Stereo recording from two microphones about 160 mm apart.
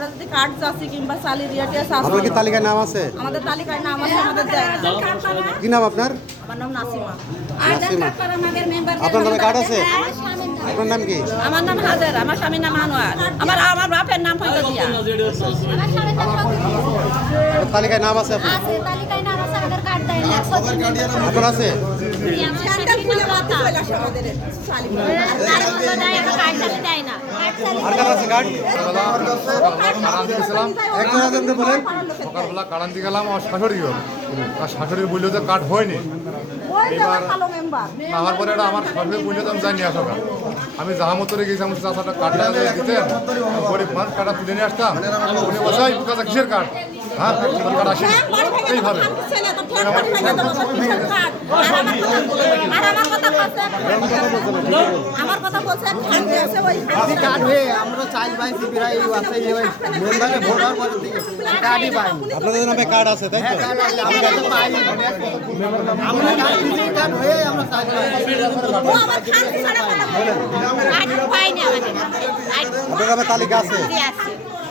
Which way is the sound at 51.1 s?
5° left (ahead or behind).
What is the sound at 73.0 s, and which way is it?
Speech, 20° right (ahead or behind).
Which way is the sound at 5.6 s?
15° right (ahead or behind).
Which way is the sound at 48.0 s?
50° left (ahead or behind).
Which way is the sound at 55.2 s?
15° right (ahead or behind).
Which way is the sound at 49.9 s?
15° left (ahead or behind).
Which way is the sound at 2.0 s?
15° right (ahead or behind).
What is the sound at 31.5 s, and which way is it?
Speech, 35° right (ahead or behind).